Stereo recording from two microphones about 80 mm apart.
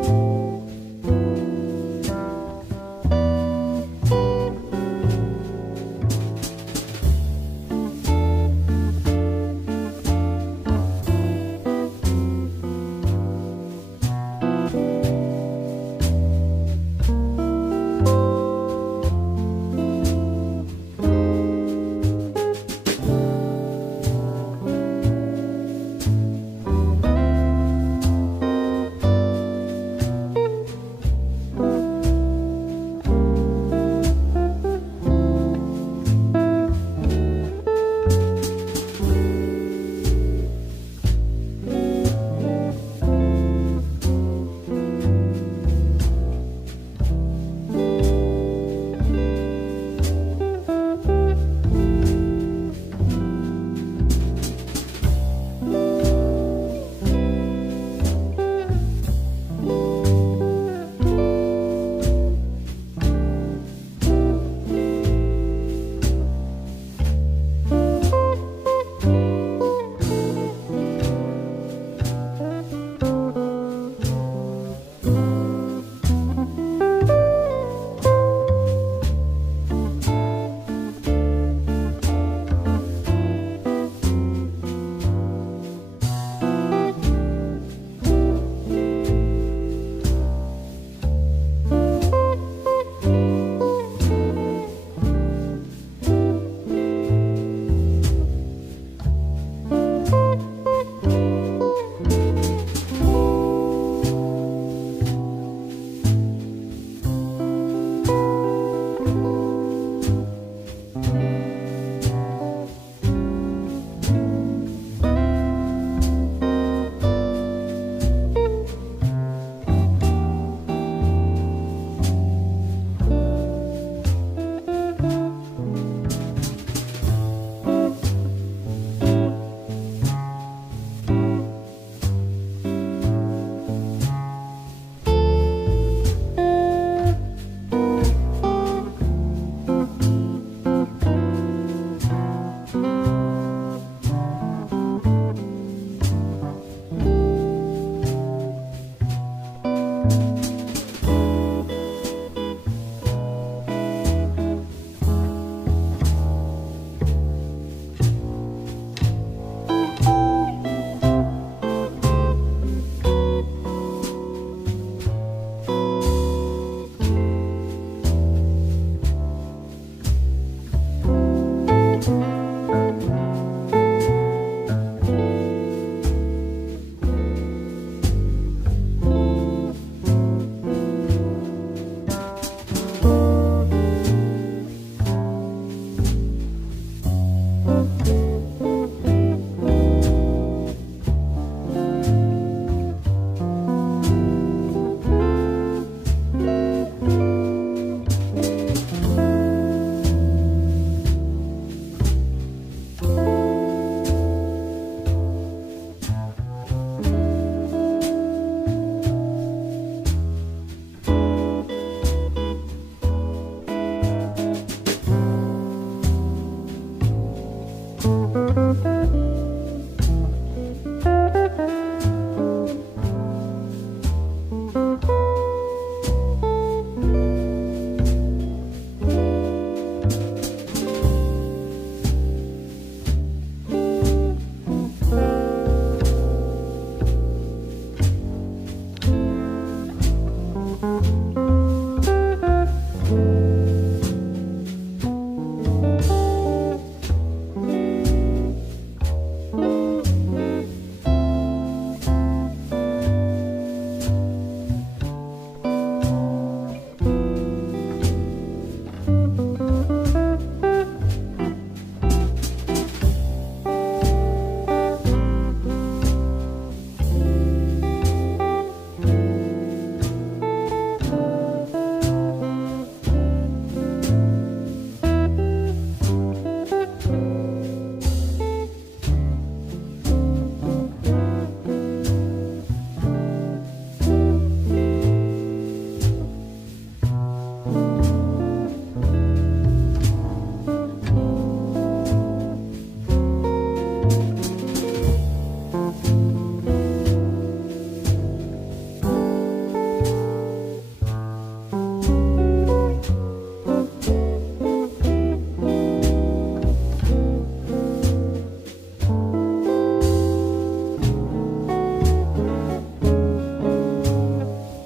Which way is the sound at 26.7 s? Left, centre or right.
Centre.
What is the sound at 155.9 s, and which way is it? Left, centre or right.
Music, centre.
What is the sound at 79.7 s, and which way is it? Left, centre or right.
Music, centre.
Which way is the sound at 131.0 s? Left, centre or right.
Centre.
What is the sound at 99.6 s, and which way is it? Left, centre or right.
Music, centre.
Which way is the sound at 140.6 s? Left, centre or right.
Centre.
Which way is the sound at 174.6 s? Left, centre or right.
Centre.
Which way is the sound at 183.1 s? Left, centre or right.
Centre.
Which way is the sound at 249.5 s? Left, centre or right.
Centre.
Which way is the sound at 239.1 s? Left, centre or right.
Centre.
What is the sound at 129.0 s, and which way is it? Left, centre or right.
Music, centre.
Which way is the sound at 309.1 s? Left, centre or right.
Centre.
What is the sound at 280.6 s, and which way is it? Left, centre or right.
Music, centre.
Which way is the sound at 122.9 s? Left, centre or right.
Centre.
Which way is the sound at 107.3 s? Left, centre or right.
Centre.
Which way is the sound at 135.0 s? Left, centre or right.
Centre.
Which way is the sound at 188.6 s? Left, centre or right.
Centre.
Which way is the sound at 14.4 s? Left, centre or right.
Centre.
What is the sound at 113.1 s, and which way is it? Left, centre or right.
Music, centre.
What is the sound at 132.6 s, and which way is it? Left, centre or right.
Music, centre.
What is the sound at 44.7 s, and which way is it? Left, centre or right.
Music, centre.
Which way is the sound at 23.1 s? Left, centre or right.
Centre.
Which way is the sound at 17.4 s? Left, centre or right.
Centre.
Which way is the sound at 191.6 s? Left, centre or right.
Centre.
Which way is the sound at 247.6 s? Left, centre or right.
Centre.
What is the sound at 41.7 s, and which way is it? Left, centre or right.
Music, centre.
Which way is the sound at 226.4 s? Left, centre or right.
Centre.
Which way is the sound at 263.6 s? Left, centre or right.
Centre.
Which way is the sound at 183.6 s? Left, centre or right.
Centre.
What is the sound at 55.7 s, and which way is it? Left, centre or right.
Music, centre.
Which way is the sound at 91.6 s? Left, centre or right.
Centre.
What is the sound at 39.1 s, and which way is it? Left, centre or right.
Music, centre.